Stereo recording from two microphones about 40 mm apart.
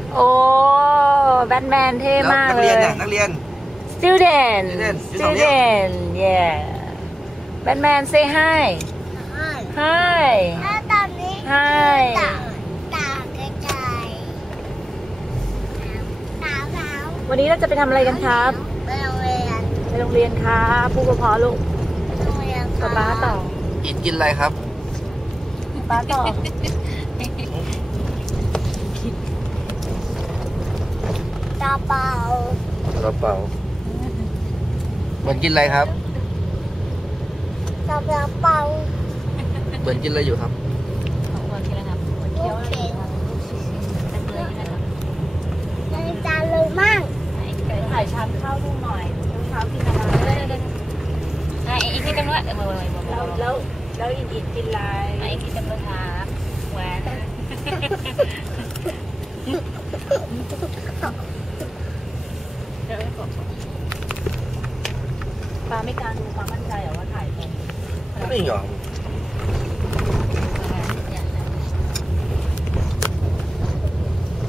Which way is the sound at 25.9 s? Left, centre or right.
Centre.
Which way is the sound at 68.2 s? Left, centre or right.
Centre.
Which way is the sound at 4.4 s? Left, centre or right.
Right.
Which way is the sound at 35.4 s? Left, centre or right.
Right.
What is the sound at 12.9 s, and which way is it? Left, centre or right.
Child singing, centre.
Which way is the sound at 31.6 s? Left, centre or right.
Centre.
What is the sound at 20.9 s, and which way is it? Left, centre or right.
Vehicle, centre.